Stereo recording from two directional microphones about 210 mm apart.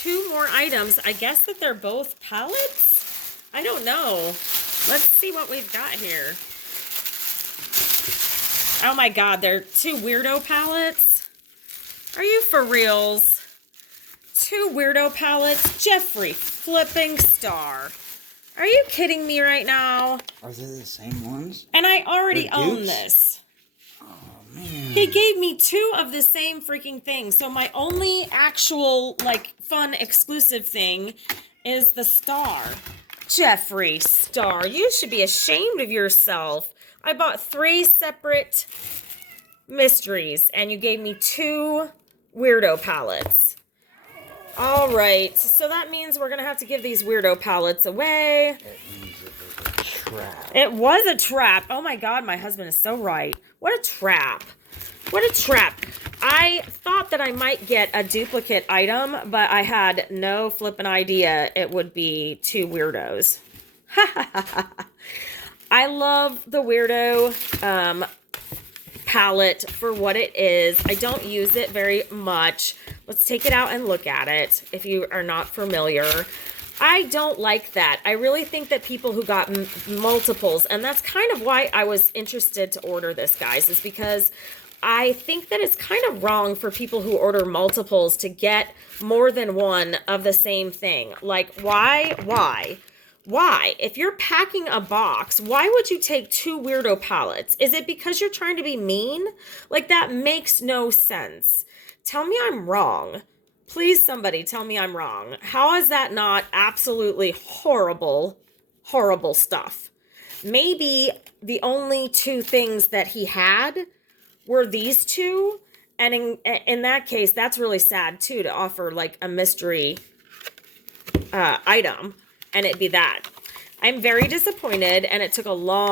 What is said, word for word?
two more items. I guess that they're both pallets? I don't know. Let's see what we've got here. Oh my God, they're two weirdo palettes. Are you for reals? Two weirdo palettes. Jeffree flipping Star. Are you kidding me right now? Are they the same ones? And I already own this. Oh, man. He gave me two of the same freaking thing. So my only actual, like, fun exclusive thing is the Star. Jeffree Star, you should be ashamed of yourself. I bought three separate mysteries, and you gave me two weirdo palettes. All right, so that means we're going to have to give these weirdo palettes away. It means it was a trap. It was a trap. Oh, my God, my husband is so right. What a trap. What a trap. I thought that I might get a duplicate item, but I had no flippin' idea it would be two weirdos. I love the weirdo um, palette for what it is. I don't use it very much. Let's take it out and look at it if you are not familiar. I don't like that. I really think that people who got m multiples, and that's kind of why I was interested to order this, guys, is because I think that it's kind of wrong for people who order multiples to get more than one of the same thing. Like, why? Why? Why? If you're packing a box, why would you take two weirdo palettes? Is it because you're trying to be mean? Like, that makes no sense. Tell me I'm wrong. Please, somebody tell me I'm wrong. How is that not absolutely horrible, horrible stuff? Maybe the only two things that he had were these two. And in, in that case, that's really sad, too, to offer, like, a mystery uh, item. And it'd be that. I'm very disappointed, and it took a long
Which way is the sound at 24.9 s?
30° left (ahead or behind).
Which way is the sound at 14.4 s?
50° left (ahead or behind).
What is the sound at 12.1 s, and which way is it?
Speech, 55° left (ahead or behind).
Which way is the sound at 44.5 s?
15° left (ahead or behind).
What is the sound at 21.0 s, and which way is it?
Speech, 15° right (ahead or behind).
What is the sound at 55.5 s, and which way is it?
Speech, 10° left (ahead or behind).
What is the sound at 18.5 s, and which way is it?
Speech, 50° left (ahead or behind).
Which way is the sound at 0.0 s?
55° left (ahead or behind).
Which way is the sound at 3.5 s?
40° left (ahead or behind).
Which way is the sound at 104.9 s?
10° left (ahead or behind).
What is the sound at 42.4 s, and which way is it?
Speech, 15° left (ahead or behind).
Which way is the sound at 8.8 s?
35° left (ahead or behind).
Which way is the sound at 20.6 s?
Centre (ahead or behind).